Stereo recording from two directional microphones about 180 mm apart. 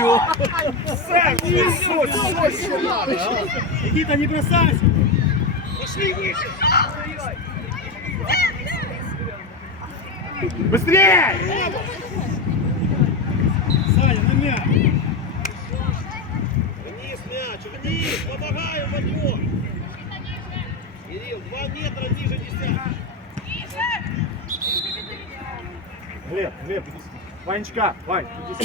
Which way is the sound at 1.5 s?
30° left (ahead or behind).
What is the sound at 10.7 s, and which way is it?
Speech, 15° left (ahead or behind).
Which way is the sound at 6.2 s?
60° left (ahead or behind).